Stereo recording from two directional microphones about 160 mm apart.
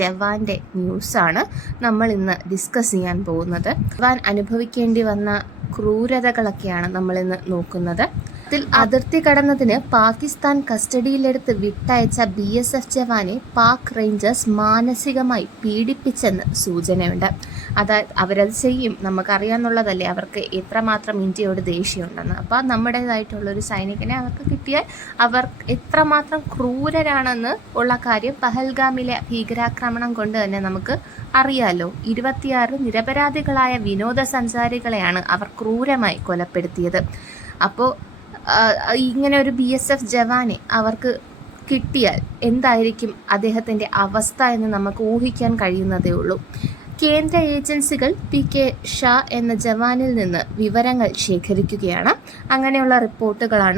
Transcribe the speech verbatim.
ജവാന്റെ ന്യൂസാണ് നമ്മൾ ഇന്ന് ഡിസ്കസ് ചെയ്യാൻ പോകുന്നത്. ജവാൻ അനുഭവിക്കേണ്ടി വന്ന ക്രൂരതകളൊക്കെയാണ് നമ്മൾ ഇന്ന് നോക്കുന്നത്. ഇതിൽ അതിർത്തി കടന്നതിന് പാകിസ്ഥാൻ കസ്റ്റഡിയിലെടുത്ത് വിട്ടയച്ച B S F ജവാനെ Pak Rangers മാനസികമായി പീഡിപ്പിച്ചെന്ന് സൂചനയുണ്ട്. അതായത് അവരത് ചെയ്യും, നമുക്കറിയാമെന്നുള്ളതല്ലേ അവർക്ക് എത്രമാത്രം ഇന്ത്യയോട് ദേഷ്യമുണ്ടെന്ന്. അപ്പോൾ നമ്മുടേതായിട്ടുള്ളൊരു സൈനികനെ അവർക്ക് കിട്ടിയാൽ അവർ എത്രമാത്രം ക്രൂരരാണെന്ന് ഉള്ള കാര്യം പഹൽഗാമിലെ ഭീകരാക്രമണം കൊണ്ട് തന്നെ നമുക്ക് അറിയാലോ. ഇരുപത്തിയാറ് നിരപരാധികളായ വിനോദസഞ്ചാരികളെയാണ് അവർ ക്രൂരമായി കൊലപ്പെടുത്തിയത്. അപ്പോൾ ഇങ്ങനെ ഒരു ബി എസ് എഫ് ജവാനെ അവർക്ക് കിട്ടിയാൽ എന്തായിരിക്കും അദ്ദേഹത്തിൻ്റെ അവസ്ഥ എന്ന് നമുക്ക് ഊഹിക്കാൻ കഴിയുന്നതേ ഉള്ളൂ. കേന്ദ്ര ഏജൻസികൾ പി കെ ഷാ എന്ന ജവാനിൽ നിന്ന് വിവരങ്ങൾ ശേഖരിക്കുകയാണ്. അങ്ങനെയുള്ള റിപ്പോർട്ടുകളാണ്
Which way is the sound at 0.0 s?
20° right (ahead or behind).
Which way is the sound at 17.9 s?
20° right (ahead or behind).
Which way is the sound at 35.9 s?
15° right (ahead or behind).